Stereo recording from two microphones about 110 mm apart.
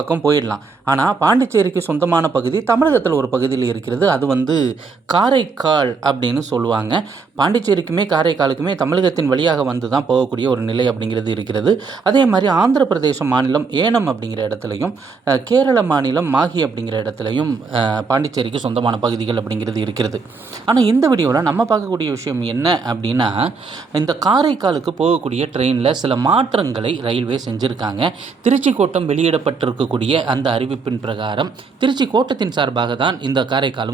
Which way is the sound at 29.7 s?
40° right (ahead or behind).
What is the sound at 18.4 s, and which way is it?
A man's voice, 45° right (ahead or behind).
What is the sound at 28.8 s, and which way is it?
Speech, 55° right (ahead or behind).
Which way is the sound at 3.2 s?
25° right (ahead or behind).